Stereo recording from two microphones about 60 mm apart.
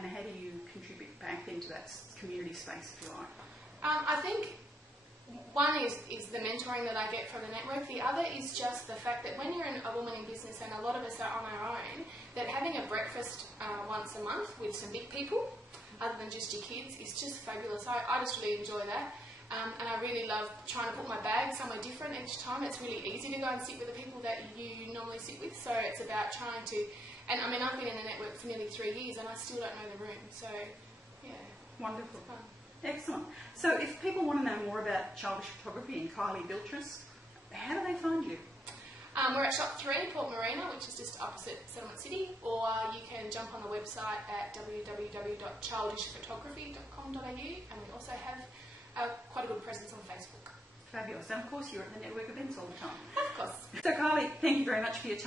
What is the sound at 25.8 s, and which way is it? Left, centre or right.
A woman's voice, centre.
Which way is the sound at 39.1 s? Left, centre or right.
Right.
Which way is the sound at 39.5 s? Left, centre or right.
Centre.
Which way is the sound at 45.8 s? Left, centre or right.
Centre.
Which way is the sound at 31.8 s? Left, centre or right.
Centre.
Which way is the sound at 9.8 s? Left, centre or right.
Right.